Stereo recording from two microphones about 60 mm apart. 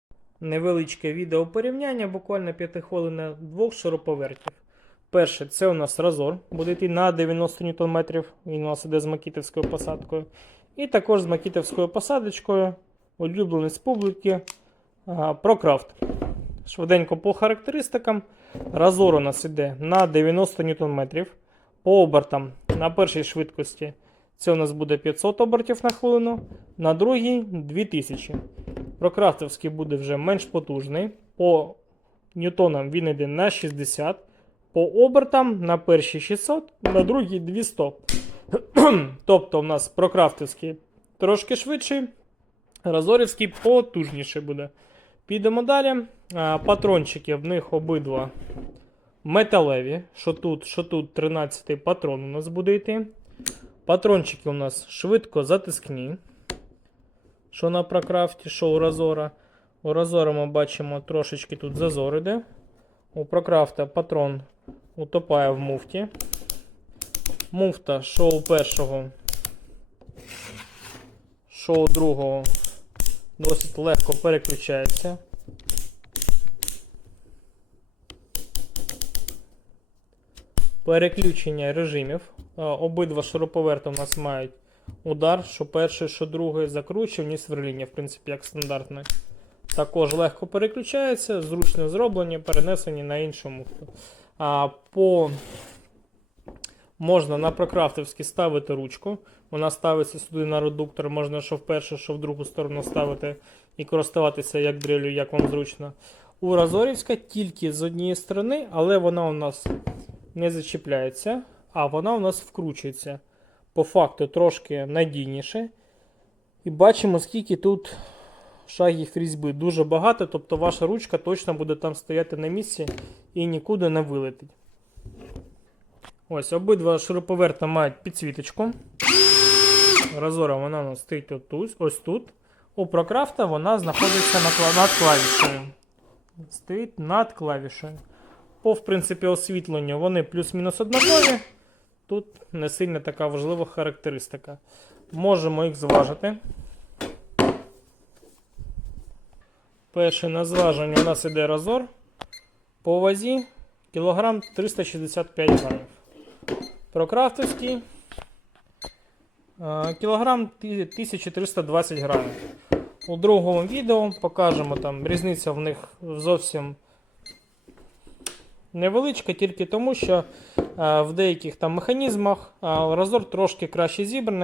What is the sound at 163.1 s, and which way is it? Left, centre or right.
Speech, right.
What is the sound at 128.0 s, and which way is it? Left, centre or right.
Speech, right.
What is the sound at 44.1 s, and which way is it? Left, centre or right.
Speech, right.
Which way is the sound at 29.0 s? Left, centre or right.
Right.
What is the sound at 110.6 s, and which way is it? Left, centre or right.
Speech, right.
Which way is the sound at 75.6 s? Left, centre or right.
Centre.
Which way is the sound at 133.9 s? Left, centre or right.
Left.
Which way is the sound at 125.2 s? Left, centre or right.
Centre.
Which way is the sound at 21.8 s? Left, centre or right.
Right.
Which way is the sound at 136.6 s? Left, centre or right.
Right.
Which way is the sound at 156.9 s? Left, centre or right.
Right.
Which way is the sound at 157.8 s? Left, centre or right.
Centre.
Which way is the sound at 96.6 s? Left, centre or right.
Right.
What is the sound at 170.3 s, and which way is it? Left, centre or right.
Chopping, right.